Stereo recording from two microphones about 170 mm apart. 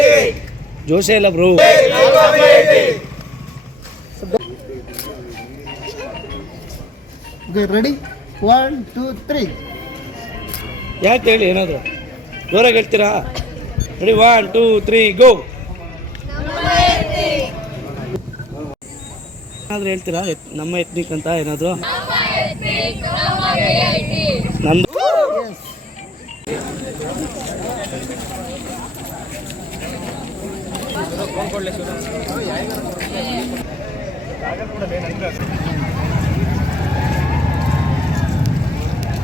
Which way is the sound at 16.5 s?
5° right (ahead or behind).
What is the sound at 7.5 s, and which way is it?
Speech, 80° left.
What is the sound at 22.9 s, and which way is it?
Speech, 30° right (ahead or behind).